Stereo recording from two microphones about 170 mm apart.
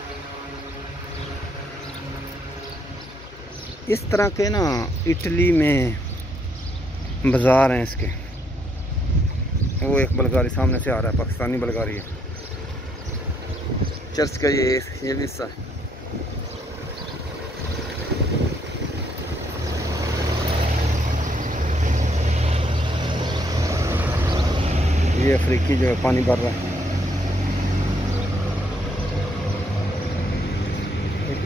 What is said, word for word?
इस तरह के ना इटली में बाज़ार हैं इसके। वो एक बलगारी सामने से आ रहा है, पाकिस्तानी बलगारी है। चर्च का ये ये भी हिस्सा है। ये अफ्रीकी जो है पानी भर रहा है।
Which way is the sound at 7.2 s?
10° left (ahead or behind).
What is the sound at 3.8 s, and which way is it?
Speech, 15° left (ahead or behind).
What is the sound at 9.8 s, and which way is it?
Speech, 10° left (ahead or behind).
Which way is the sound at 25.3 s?
15° left (ahead or behind).